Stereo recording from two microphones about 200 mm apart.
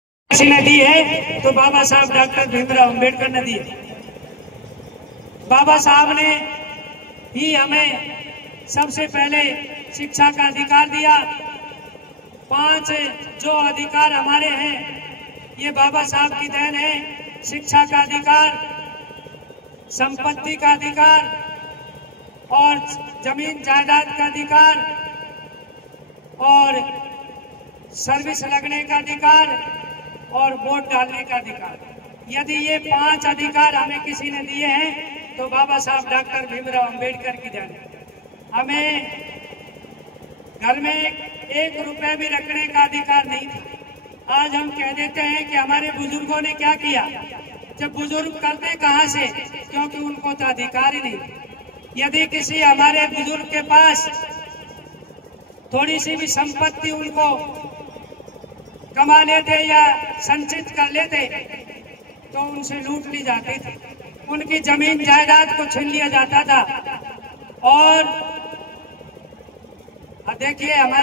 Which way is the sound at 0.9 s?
50° left (ahead or behind).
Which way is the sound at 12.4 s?
50° left (ahead or behind).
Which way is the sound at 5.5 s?
50° left (ahead or behind).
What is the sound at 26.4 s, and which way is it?
A man's voice, 50° left (ahead or behind).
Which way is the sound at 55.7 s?
50° left (ahead or behind).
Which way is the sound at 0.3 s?
50° left (ahead or behind).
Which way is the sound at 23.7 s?
50° left (ahead or behind).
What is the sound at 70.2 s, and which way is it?
Speech, 50° left (ahead or behind).